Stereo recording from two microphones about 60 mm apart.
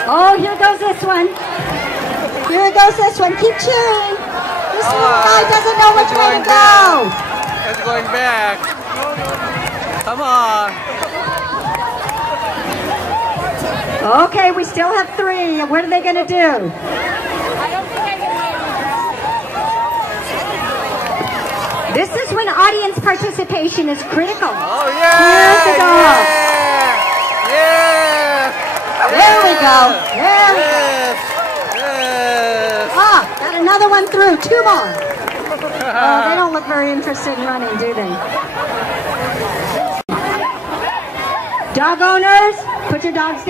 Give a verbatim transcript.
Oh, here goes this one. Here goes this one. Keep cheering. This oh, little guy doesn't know which way to go. It's going back. Come on. Okay, we still have three. What are they going to do? I don't think I can. This is when audience participation is critical. Oh, yeah. Here's the goal. Yeah. Yeah. There we go. There we yes. go. Yes. Ah, got another one through. Two more. Oh, they don't look very interested in running, do they? Dog owners, put your dogs down.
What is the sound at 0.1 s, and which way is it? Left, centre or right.
A woman's voice, left.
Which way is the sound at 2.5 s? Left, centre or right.
Left.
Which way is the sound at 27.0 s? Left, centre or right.
Right.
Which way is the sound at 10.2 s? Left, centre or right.
Centre.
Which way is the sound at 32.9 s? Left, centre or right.
Left.